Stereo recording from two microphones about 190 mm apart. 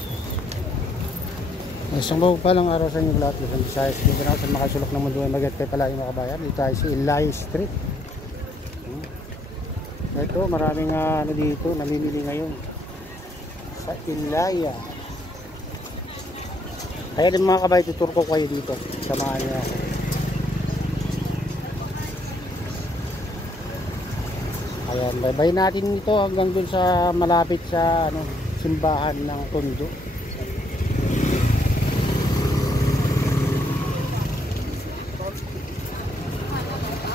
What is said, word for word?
Isang palang araw sa inyo lahat, Luzon, Visayas, dito na sa makasulok ng mundo ay magat kay Palaing mga kabayan. Dito tayo si Ilay Street. Ito, maraming uh, ano dito, namimili ngayon sa Ilaya. Kaya din mga kabayan, tutur ko kayo dito. Samahan niyo ako. Ayan, bye-bye natin ito hanggang dun sa malapit sa ano, simbahan ng Tondo.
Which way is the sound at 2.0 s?
25° left (ahead or behind).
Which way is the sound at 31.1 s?
40° left (ahead or behind).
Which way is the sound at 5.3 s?
15° left (ahead or behind).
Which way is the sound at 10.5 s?
10° left (ahead or behind).